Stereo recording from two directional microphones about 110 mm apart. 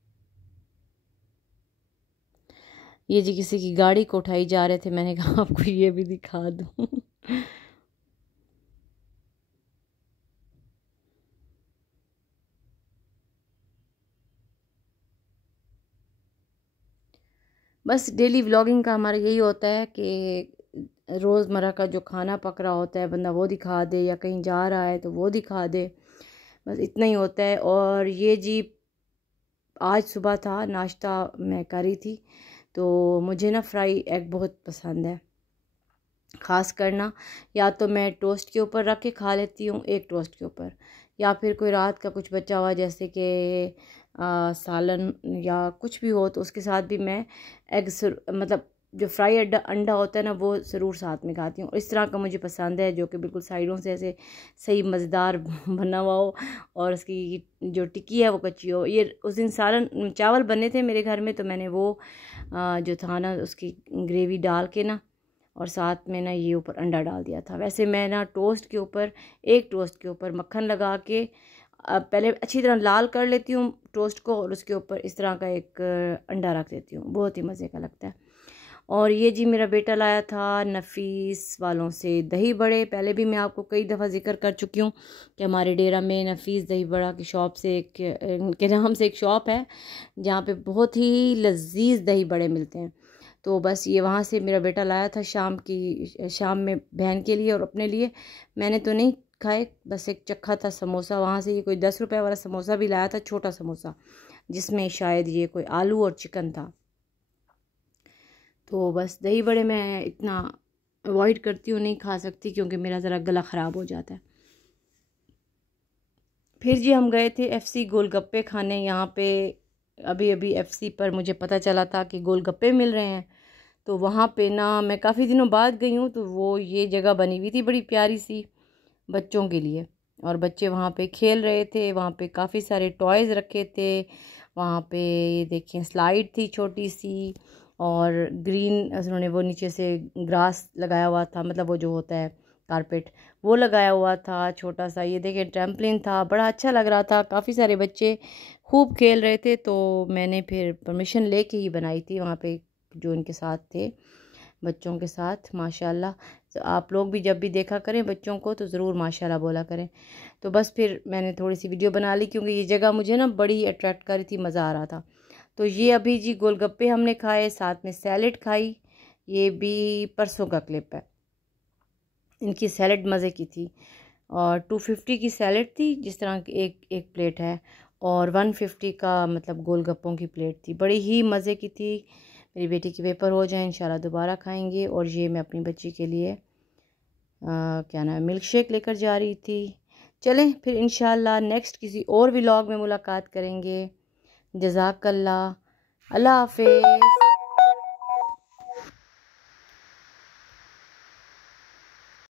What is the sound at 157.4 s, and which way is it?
Speech, 20° left (ahead or behind).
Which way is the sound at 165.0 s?
20° left (ahead or behind).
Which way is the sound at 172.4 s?
20° left (ahead or behind).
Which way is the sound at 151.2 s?
30° left (ahead or behind).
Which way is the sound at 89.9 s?
45° left (ahead or behind).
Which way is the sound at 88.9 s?
55° left (ahead or behind).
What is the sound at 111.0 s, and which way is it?
Speech, 20° left (ahead or behind).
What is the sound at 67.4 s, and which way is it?
Speech, 20° left (ahead or behind).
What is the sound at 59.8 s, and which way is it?
Speech, 5° left (ahead or behind).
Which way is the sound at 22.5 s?
35° left (ahead or behind).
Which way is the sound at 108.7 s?
25° left (ahead or behind).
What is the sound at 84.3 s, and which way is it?
Speech, 60° left (ahead or behind).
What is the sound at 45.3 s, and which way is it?
Speech, 40° left (ahead or behind).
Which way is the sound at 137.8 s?
30° left (ahead or behind).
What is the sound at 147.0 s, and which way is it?
A woman's voice, 35° left (ahead or behind).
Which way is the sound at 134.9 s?
35° left (ahead or behind).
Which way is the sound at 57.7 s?
25° left (ahead or behind).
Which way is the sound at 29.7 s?
30° left (ahead or behind).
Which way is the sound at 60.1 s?
25° left (ahead or behind).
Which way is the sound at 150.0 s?
90° left.